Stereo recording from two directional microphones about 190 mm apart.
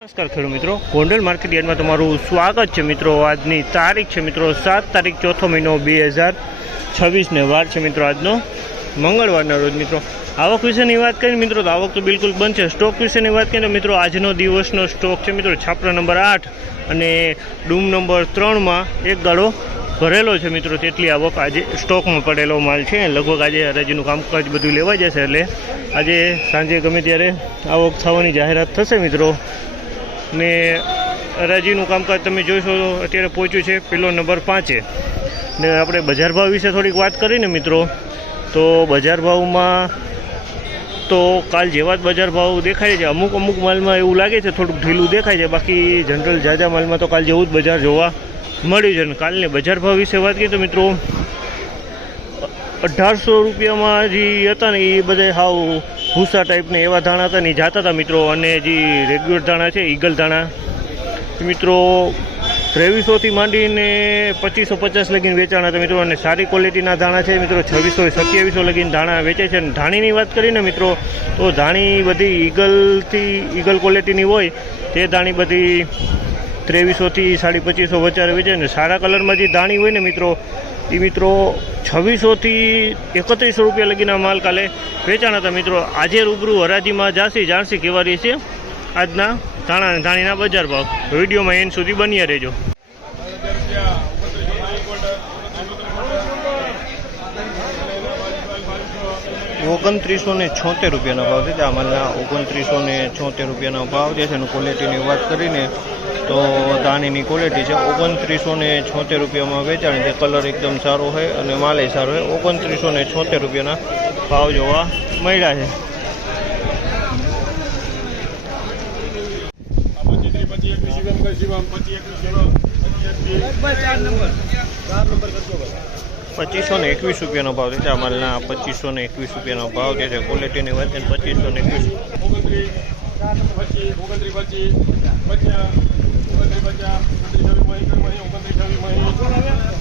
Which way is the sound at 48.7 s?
Centre (ahead or behind).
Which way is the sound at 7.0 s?
30° right (ahead or behind).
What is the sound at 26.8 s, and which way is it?
Speech, 20° right (ahead or behind).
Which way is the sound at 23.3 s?
5° left (ahead or behind).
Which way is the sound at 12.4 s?
5° right (ahead or behind).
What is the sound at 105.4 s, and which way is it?
A man's voice, 5° right (ahead or behind).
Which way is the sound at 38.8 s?
15° right (ahead or behind).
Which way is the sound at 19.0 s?
10° right (ahead or behind).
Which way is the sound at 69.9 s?
5° right (ahead or behind).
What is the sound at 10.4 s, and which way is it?
Speech, 5° right (ahead or behind).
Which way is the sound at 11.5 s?
5° left (ahead or behind).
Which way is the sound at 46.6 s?
20° right (ahead or behind).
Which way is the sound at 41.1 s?
Centre (ahead or behind).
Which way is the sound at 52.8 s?
10° right (ahead or behind).